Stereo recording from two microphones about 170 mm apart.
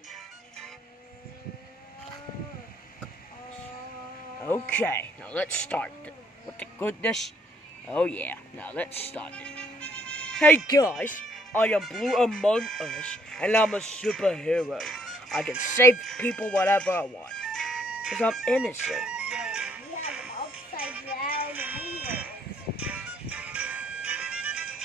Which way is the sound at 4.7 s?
10° left (ahead or behind).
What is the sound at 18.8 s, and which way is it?
Music, 5° right (ahead or behind).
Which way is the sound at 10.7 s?
15° left (ahead or behind).